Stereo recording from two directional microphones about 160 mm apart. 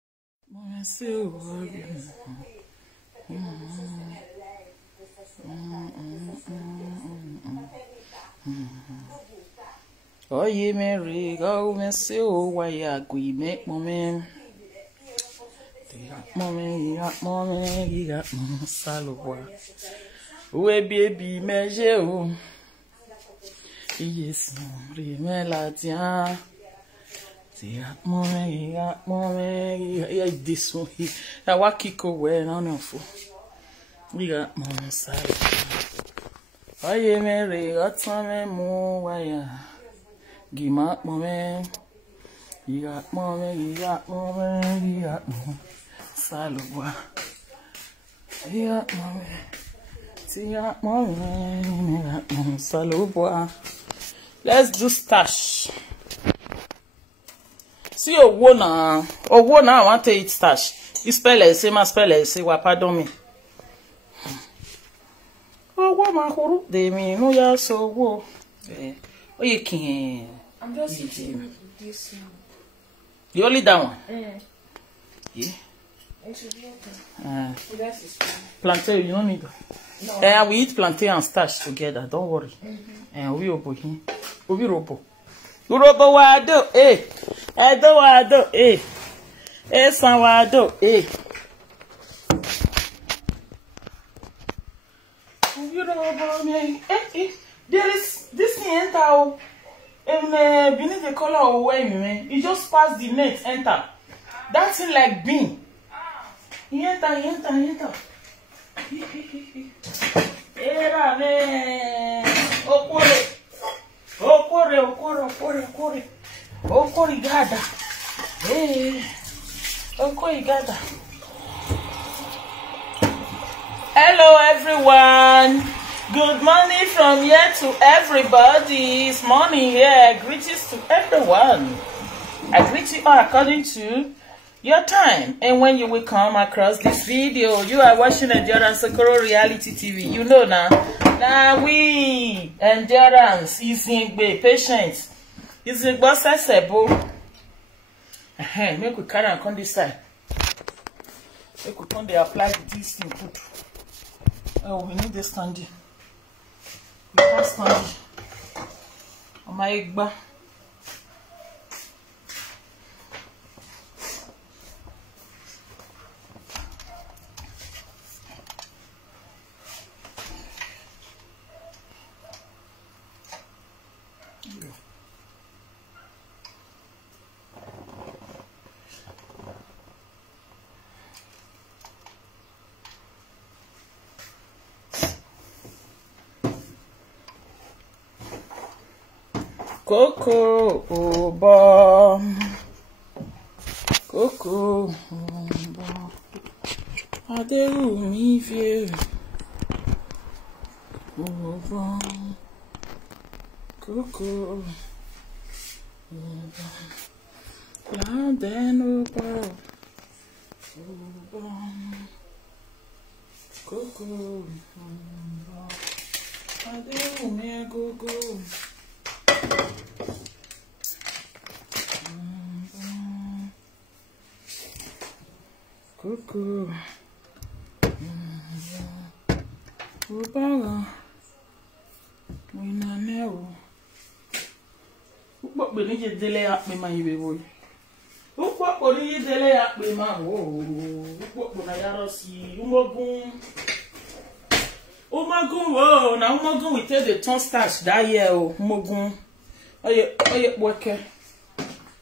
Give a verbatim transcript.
Oh, ye Mary, go and see why you we make moment. You got moment, you got moment, you got salwa. We baby measure. Yes, remela yeah, mommy, yeah, mommy, yeah, this one here. I want to go away, no, no, for we got mom side. Oh, yeah, Mary, got some more, why, give my mommy, you got mommy, you got mommy, you got mom salwa. You got mommy, you got mommy, you got mom salwa. Let's do stash. See your one now. Oh, one now I want to eat stash. You spell it, say my spell it, say what pardon me. Oh, what my whole they mean, no, yeah, so whoa. Oh, you can. I'm just eating this one. You only that one? Mm. Yeah. It should be okay. Uh, plantain, you don't need it. No. And we eat plantain and stash together, don't worry. Mm-hmm. And we will here. We will robo. Robo wado, eh. Edo wado, eh. Eh, san wado, eh. Robo me, eh, eh. There is this thing enter. And uh, beneath the color of where me, it just pass the net, enter. That thing like bean. He enter, he enter, he enter. Era me. Okore. Okore, okore, okore, okore. Okore gada. Eh. Okore gada. Hello everyone. Good morning from here to everybody. It's morning here. Greetings to everyone. I greet you all according to your time. And when you will come across this video, you are watching Endurance Okoro Reality T V. You know now. Now we Endurance is in patience. Is in Bossebo. Eh, make we carry and come this side. Make we come they apply this thing put. Oh, we need the standing. We can't stand it. Oh my God. Coco Oba, Coco Oba, Adewumi vie, Oba, Coco Oba, Landen Oba, Oba, Coco Oba, Adewumi Coco. Cuckoo, Ubaga, we na know. What will you delay up me, my boy? What will you delay up me, my whoa? What will I see? Umagoon, Umagoon, oh, now Umagoon, we tell the ton stash that year, oh, Umagoon. Oh, yeah, oh, yeah, worker.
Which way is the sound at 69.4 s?
5° left (ahead or behind).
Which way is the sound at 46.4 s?
Centre (ahead or behind).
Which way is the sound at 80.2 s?
15° left (ahead or behind).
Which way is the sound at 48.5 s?
10° left (ahead or behind).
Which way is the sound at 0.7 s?
10° left (ahead or behind).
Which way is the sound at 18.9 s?
Centre (ahead or behind).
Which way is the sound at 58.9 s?
15° left (ahead or behind).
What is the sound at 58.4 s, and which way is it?
Speech, 35° left (ahead or behind).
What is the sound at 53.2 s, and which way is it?
Speech, 30° left (ahead or behind).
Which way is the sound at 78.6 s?
25° left (ahead or behind).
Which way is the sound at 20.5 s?
5° left (ahead or behind).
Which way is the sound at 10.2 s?
Centre (ahead or behind).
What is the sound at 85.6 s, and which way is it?
A man's voice, 25° left (ahead or behind).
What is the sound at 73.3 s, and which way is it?
Speech, 10° left (ahead or behind).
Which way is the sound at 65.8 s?
5° left (ahead or behind).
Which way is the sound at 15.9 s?
10° left (ahead or behind).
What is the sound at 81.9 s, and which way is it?
Speech, 10° right (ahead or behind).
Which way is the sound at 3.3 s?
10° left (ahead or behind).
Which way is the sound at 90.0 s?
15° left (ahead or behind).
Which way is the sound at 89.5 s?
15° left (ahead or behind).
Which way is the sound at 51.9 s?
20° left (ahead or behind).